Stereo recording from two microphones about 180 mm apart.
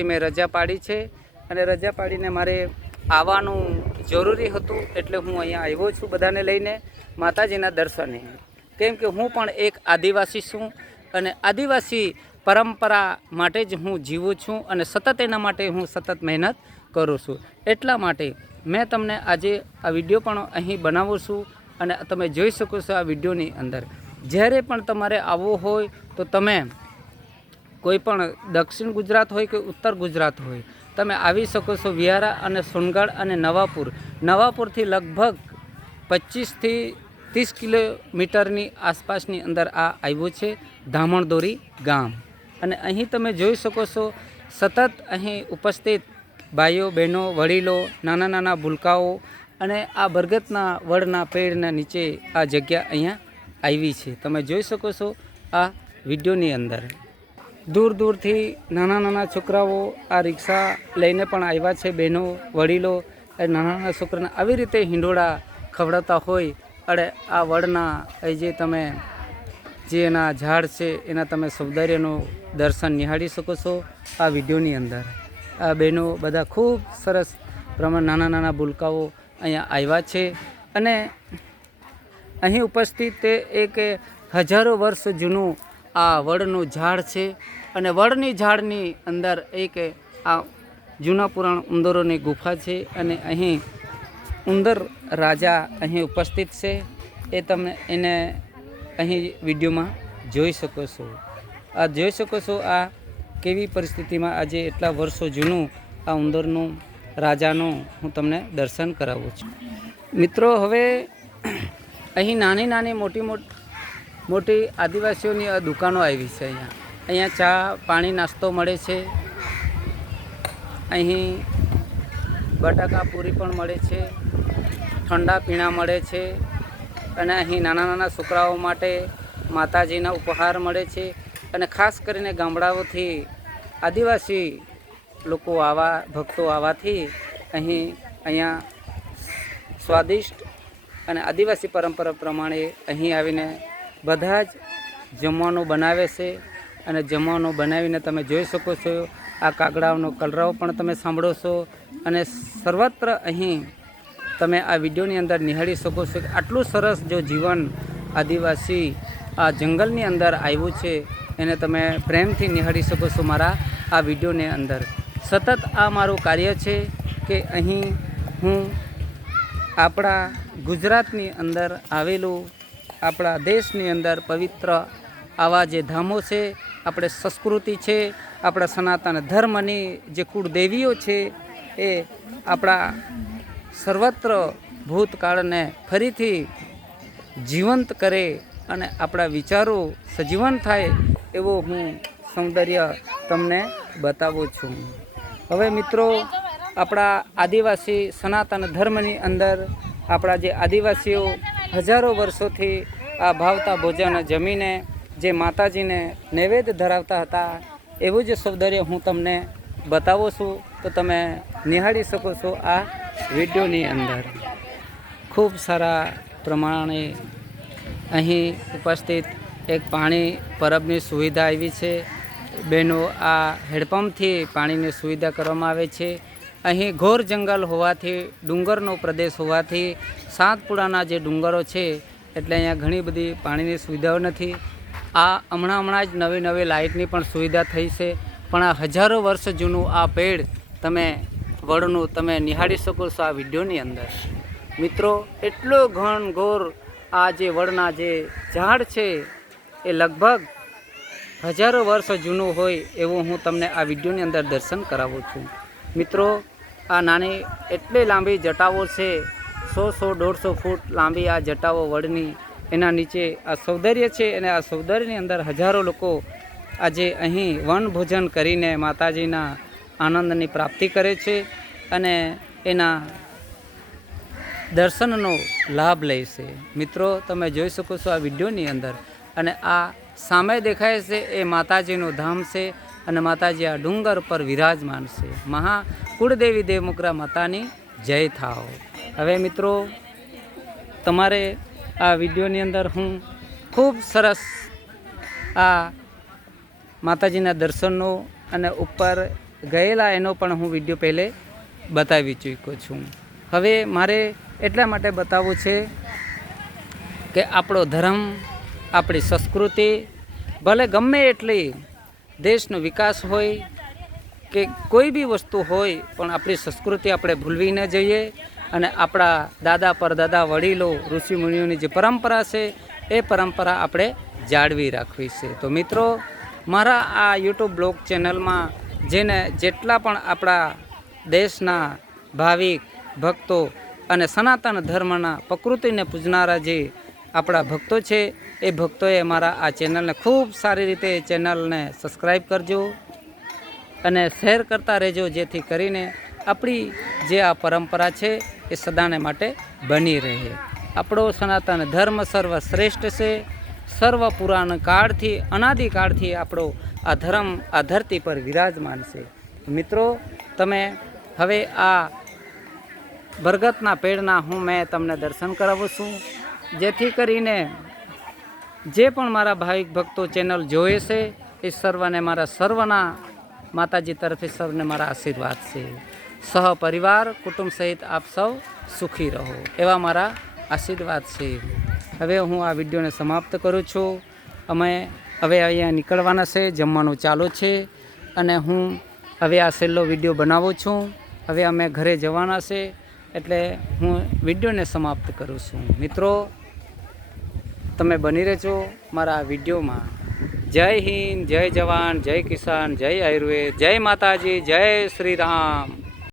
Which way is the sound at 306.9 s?
Centre (ahead or behind).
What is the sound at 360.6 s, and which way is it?
Speech, centre (ahead or behind).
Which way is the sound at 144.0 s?
10° right (ahead or behind).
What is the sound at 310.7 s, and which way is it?
Speech, centre (ahead or behind).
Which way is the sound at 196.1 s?
30° left (ahead or behind).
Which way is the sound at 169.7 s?
10° right (ahead or behind).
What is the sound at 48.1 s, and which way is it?
A man's voice, 5° right (ahead or behind).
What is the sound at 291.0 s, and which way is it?
A man's voice, 5° left (ahead or behind).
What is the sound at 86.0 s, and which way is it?
Speech, 5° right (ahead or behind).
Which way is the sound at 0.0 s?
5° right (ahead or behind).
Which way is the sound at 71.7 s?
5° right (ahead or behind).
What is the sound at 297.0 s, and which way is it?
Speech, 5° right (ahead or behind).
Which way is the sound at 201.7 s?
15° right (ahead or behind).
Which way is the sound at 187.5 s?
5° right (ahead or behind).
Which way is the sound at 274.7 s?
Centre (ahead or behind).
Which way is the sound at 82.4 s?
10° right (ahead or behind).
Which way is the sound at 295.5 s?
Centre (ahead or behind).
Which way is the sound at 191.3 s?
10° right (ahead or behind).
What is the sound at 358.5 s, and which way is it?
A man's voice, 15° right (ahead or behind).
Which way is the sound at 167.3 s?
15° right (ahead or behind).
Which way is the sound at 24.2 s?
5° right (ahead or behind).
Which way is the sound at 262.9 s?
5° left (ahead or behind).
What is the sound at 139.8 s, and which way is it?
Speech, 10° right (ahead or behind).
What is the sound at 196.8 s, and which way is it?
Speech, 5° right (ahead or behind).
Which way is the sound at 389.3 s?
5° left (ahead or behind).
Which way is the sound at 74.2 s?
15° right (ahead or behind).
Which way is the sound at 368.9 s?
Centre (ahead or behind).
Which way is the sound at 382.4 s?
10° right (ahead or behind).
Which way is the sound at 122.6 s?
5° right (ahead or behind).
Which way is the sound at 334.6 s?
Centre (ahead or behind).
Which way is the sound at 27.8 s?
5° left (ahead or behind).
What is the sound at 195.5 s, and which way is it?
Speech, 10° right (ahead or behind).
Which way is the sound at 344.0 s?
5° left (ahead or behind).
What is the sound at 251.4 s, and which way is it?
Speech, 5° left (ahead or behind).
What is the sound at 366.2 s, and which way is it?
Chicken, 65° right (ahead or behind).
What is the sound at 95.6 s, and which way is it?
Speech, 10° right (ahead or behind).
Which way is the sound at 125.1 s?
5° right (ahead or behind).